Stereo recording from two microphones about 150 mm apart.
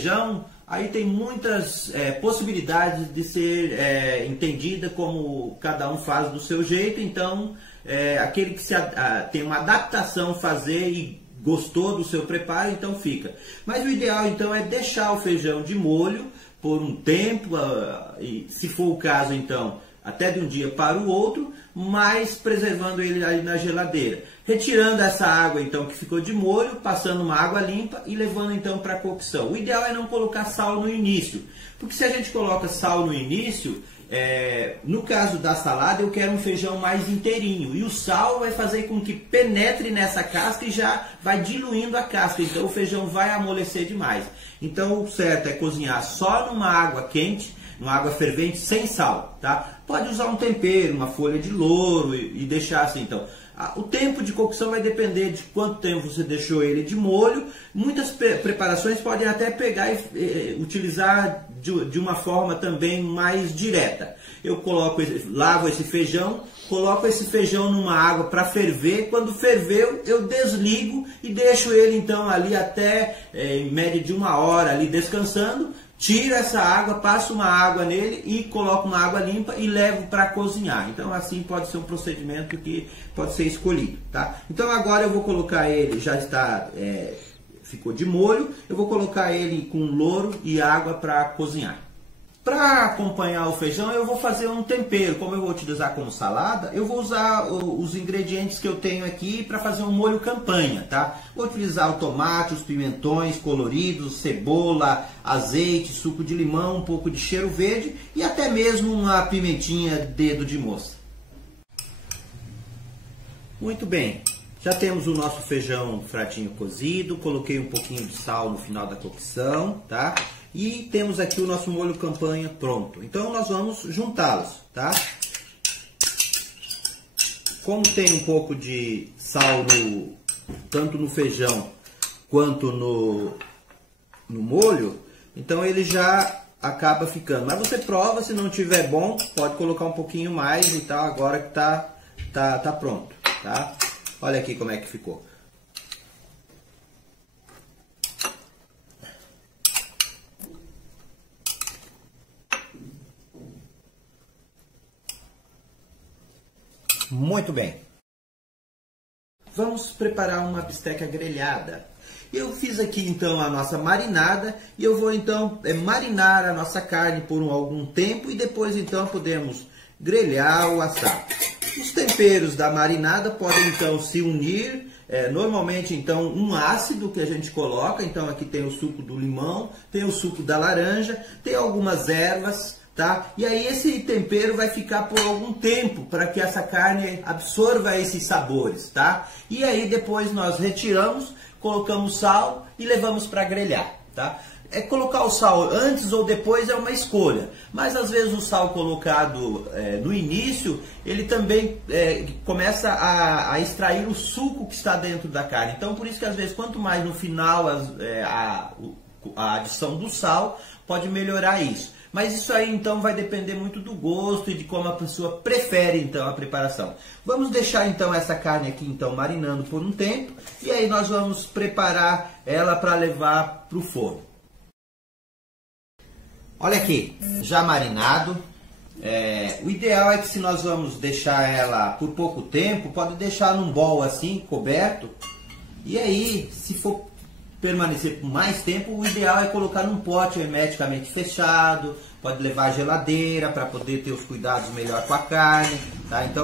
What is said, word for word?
Região, aí tem muitas é, possibilidades de ser é, entendida como cada um faz do seu jeito, então é, aquele que se, a, tem uma adaptação fazer e gostou do seu preparo, então fica. Mas o ideal então é deixar o feijão de molho por um tempo, uh, e se for o caso então até de um dia para o outro, mas preservando ele ali na geladeira. Retirando essa água então que ficou de molho, passando uma água limpa e levando então para a cocção. O ideal é não colocar sal no início, porque se a gente coloca sal no início, é, no caso da salada eu quero um feijão mais inteirinho, e o sal vai fazer com que penetre nessa casca e já vai diluindo a casca, então o feijão vai amolecer demais. Então o certo é cozinhar só numa água quente, uma água fervente sem sal, tá? Pode usar um tempero, uma folha de louro e, e deixar assim então. O tempo de cocção vai depender de quanto tempo você deixou ele de molho. Muitas preparações podem até pegar e, e utilizar de, de uma forma também mais direta. Eu coloco, lavo esse feijão, coloco esse feijão numa água para ferver. Quando ferveu, eu desligo e deixo ele então ali até é, em média de uma hora ali descansando. Tiro essa água, passo uma água nele e coloco uma água limpa e levo para cozinhar. Então assim pode ser um procedimento que pode ser escolhido, tá? Então agora eu vou colocar ele, já está, é, ficou de molho, eu vou colocar ele com louro e água para cozinhar. Para acompanhar o feijão eu vou fazer um tempero. Como eu vou utilizar como salada, eu vou usar os ingredientes que eu tenho aqui para fazer um molho campanha, tá? Vou utilizar o tomate, os pimentões coloridos, cebola, azeite, suco de limão, um pouco de cheiro verde e até mesmo uma pimentinha dedo de moça. Muito bem, já temos o nosso feijão fratinho cozido, coloquei um pouquinho de sal no final da cocção, tá? E temos aqui o nosso molho campanha pronto. Então nós vamos juntá-los, tá? Como tem um pouco de sal no, tanto no feijão quanto no, no molho, então ele já acaba ficando. Mas você prova, se não tiver bom, pode colocar um pouquinho mais e tal, agora que tá, tá, tá pronto, tá? Olha aqui como é que ficou. Muito bem. Vamos preparar uma bisteca grelhada. Eu fiz aqui então a nossa marinada e eu vou então é, marinar a nossa carne por um, algum tempo e depois então podemos grelhar ou assar. Os temperos da marinada podem então se unir, é, normalmente então um ácido que a gente coloca, então aqui tem o suco do limão, tem o suco da laranja, tem algumas ervas, tá? E aí esse tempero vai ficar por algum tempo para que essa carne absorva esses sabores, tá? E aí depois nós retiramos, colocamos sal e levamos para grelhar, tá? É colocar o sal antes ou depois é uma escolha, mas às vezes o sal colocado é, no início, ele também é, começa a, a extrair o suco que está dentro da carne. Então por isso que às vezes quanto mais no final as, é, a, a adição do sal pode melhorar isso. Mas isso aí então vai depender muito do gosto e de como a pessoa prefere então a preparação. Vamos deixar então essa carne aqui então marinando por um tempo e aí nós vamos preparar ela para levar para o forno. Olha aqui, já marinado. É, o ideal é que se nós vamos deixar ela por pouco tempo, pode deixar num bol assim, coberto. E aí, se for permanecer por mais tempo, o ideal é colocar num pote hermeticamente fechado. Pode levar à geladeira para poder ter os cuidados melhor com a carne, tá? Então,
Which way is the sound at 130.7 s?
15° right (ahead or behind).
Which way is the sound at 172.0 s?
25° right (ahead or behind).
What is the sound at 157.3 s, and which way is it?
Speech, 30° right (ahead or behind).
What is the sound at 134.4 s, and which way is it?
A man's voice, 10° right (ahead or behind).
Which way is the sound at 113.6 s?
10° right (ahead or behind).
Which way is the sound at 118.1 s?
15° right (ahead or behind).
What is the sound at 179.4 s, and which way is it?
Speech, 20° right (ahead or behind).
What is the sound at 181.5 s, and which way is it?
Speech, 15° right (ahead or behind).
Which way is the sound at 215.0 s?
20° right (ahead or behind).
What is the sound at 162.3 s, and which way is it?
Speech, 25° right (ahead or behind).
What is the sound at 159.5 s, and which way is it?
Speech, 15° right (ahead or behind).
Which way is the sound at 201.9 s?
15° right (ahead or behind).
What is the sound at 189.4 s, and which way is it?
Speech, 15° right (ahead or behind).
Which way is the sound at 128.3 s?
15° right (ahead or behind).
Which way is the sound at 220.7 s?
10° right (ahead or behind).